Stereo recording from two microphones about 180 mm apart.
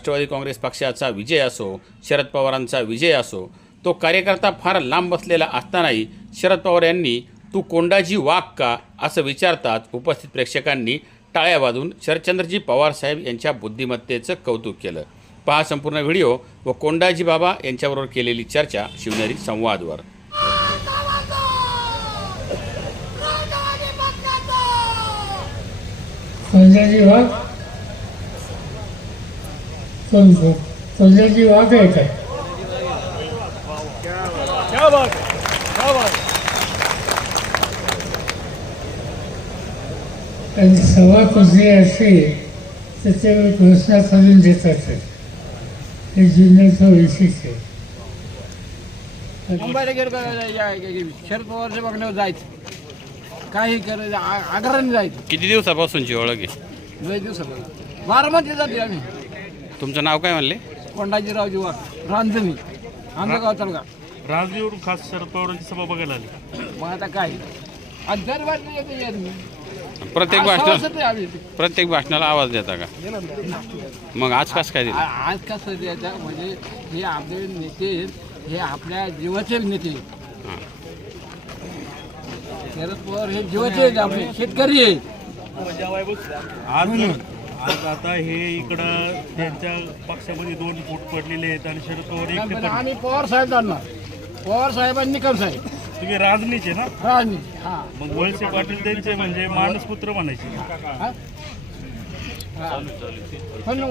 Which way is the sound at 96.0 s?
65° right (ahead or behind).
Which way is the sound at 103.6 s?
35° right (ahead or behind).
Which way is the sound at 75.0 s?
35° right (ahead or behind).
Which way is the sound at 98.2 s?
65° right (ahead or behind).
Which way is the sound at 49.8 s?
35° right (ahead or behind).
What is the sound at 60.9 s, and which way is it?
Speech, 30° right (ahead or behind).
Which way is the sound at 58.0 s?
30° right (ahead or behind).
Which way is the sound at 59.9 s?
15° right (ahead or behind).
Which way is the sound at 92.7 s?
30° right (ahead or behind).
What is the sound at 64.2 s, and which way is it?
Speech, 60° right (ahead or behind).